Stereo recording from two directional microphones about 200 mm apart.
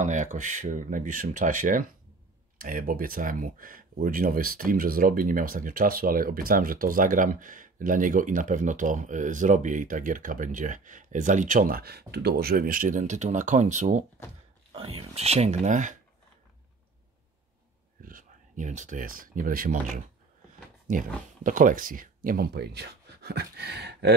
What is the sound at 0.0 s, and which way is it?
Speech, 40° right (ahead or behind).